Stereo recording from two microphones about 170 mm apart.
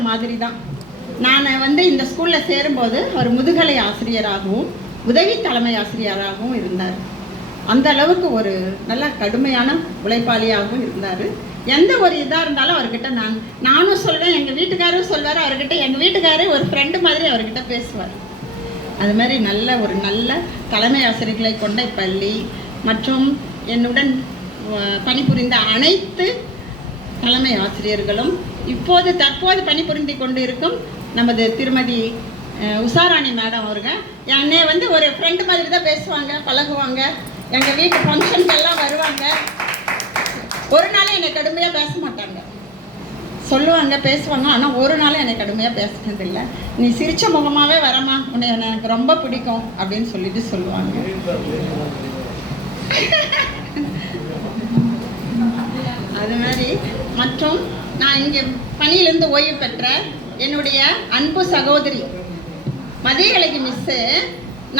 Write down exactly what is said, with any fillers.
மாதிரி தான். நான் வந்து இந்த ஸ்கூலில் சேரும்போது ஒரு முதுகலை ஆசிரியராகவும் உதவி தலைமை ஆசிரியராகவும் இருந்தார். அந்த அளவுக்கு ஒரு நல்ல கடுமையான உழைப்பாளியாகவும் இருந்தார். எந்த ஒரு இதாக இருந்தாலும் அவர்கிட்ட நான் நானும் சொல்வேன், எங்கள் வீட்டுக்காரரும் சொல்வார் அவர்கிட்ட. எங்கள் வீட்டுக்காரர் ஒரு ஃப்ரெண்டு மாதிரி அவர்கிட்ட பேசுவார். அது மாதிரி நல்ல ஒரு நல்ல தலைமை ஆசிரியர்களை கொண்ட இப்பள்ளி மற்றும் என்னுடன் பணிபுரிந்த அனைத்து தலைமை ஆசிரியர்களும் இப்போது தற்போது பணிபுரிந்து கொண்டு இருக்கும் நமது திருமதி உஷாராணி மேடம் அவர்கள் என்னை வந்து ஒரு ஃப்ரெண்டு மாதிரி தான் பேசுவாங்க, பழகுவாங்க. எங்கள் வீட்டு ஃபங்க்ஷனுக்கெல்லாம் வருவாங்க. ஒரு நாளும் என்னை கடுமையாக பேச மாட்டாங்க, சொல்லுவாங்க பேசுவாங்க. ஆனால் ஒரு நாளும் என்னை கடுமையாக பேசுனதில்லை. நீ சிரித்த முகமாகவே வரமா, உன்னை எனக்கு ரொம்ப பிடிக்கும் அப்படின்னு சொல்லிட்டு சொல்லுவாங்க. அது மாதிரி மற்றும் நான் இங்கே பணியிலிருந்து ஓய்வு பெற்ற என்னுடைய அன்பு சகோதரி மதியழகி மிஸ்ஸு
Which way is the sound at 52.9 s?
60° right (ahead or behind).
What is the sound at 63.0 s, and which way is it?
A woman's voice, 65° right (ahead or behind).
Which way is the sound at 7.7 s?
45° right (ahead or behind).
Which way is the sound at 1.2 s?
45° right (ahead or behind).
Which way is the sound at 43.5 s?
55° right (ahead or behind).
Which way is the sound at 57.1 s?
60° right (ahead or behind).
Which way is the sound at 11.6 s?
50° right (ahead or behind).